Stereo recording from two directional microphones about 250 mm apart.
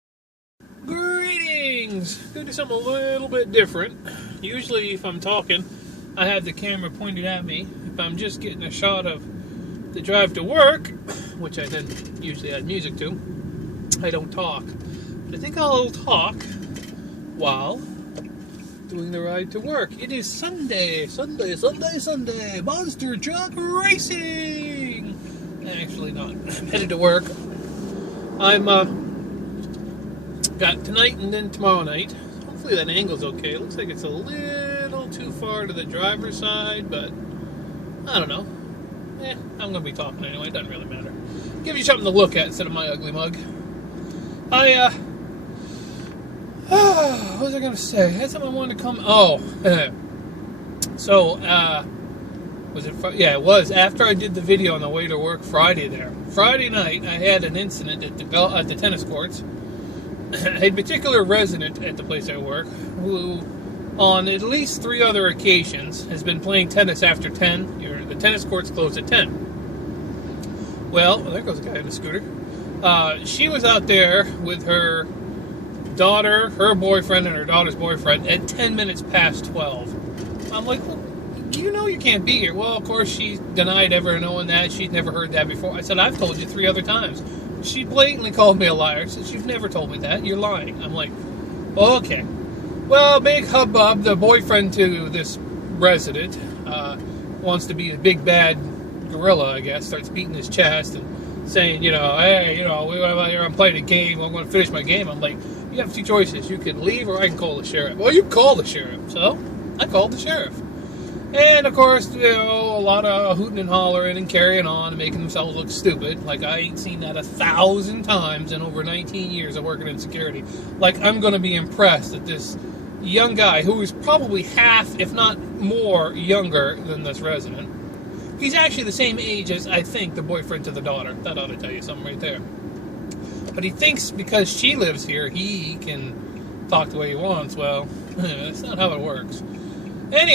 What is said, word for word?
Greetings! Gonna do something a little bit different. Usually if I'm talking, I have the camera pointed at me. If I'm just getting a shot of the drive to work, which I then usually add music to, I don't talk. But I think I'll talk while doing the ride to work. It is Sunday, Sunday, Sunday, Sunday, Monster Truck Racing! Actually not. I'm headed to work. I'm, uh, got tonight and then tomorrow night. Hopefully that angle's okay. It looks like it's a little too far to the driver's side, but I don't know. Eh, I'm going to be talking anyway. It doesn't really matter. Give you something to look at instead of my ugly mug. I, uh, what was I going to say? I had something I wanted to come, oh, so, uh, was it, yeah, it was, after I did the video on the way to work Friday there. Friday night, I had an incident at the, at the tennis courts. A particular resident at the place I work, who on at least three other occasions has been playing tennis after ten. The tennis courts close at ten. Well, there goes a guy on a scooter. Uh, she was out there with her daughter, her boyfriend, and her daughter's boyfriend at ten minutes past twelve. I'm like, well, you know you can't be here. Well, of course, she denied ever knowing that. She'd never heard that before. I said, I've told you three other times. She blatantly called me a liar. Says, you've never told me that. You're lying. I'm like, okay. Well, big hubbub. The boyfriend to this resident uh, wants to be a big bad gorilla, I guess. Starts beating his chest and saying, you know, hey, you know, I'm playing a game. I'm going to finish my game. I'm like, you have two choices. You can leave or I can call the sheriff. Well, you call the sheriff. So I called the sheriff. And, of course, you know, a lot of hooting and hollering and carrying on and making themselves look stupid. Like, I ain't seen that a thousand times in over nineteen years of working in security. Like, I'm going to be impressed that this young guy, who is probably half, if not more, younger than this resident. He's actually the same age as, I think, the boyfriend to the daughter. That ought to tell you something right there. But he thinks because she lives here, he can talk the way he wants. Well, that's not how it works. Anyway.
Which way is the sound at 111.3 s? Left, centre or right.
Right.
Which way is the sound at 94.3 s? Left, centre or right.
Right.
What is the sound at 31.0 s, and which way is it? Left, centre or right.
Speech, right.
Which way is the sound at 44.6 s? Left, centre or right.
Right.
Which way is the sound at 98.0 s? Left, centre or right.
Right.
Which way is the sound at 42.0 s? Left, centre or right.
Right.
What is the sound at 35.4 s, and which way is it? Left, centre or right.
Speech, centre.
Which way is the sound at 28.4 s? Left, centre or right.
Right.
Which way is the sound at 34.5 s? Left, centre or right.
Centre.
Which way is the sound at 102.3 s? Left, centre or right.
Right.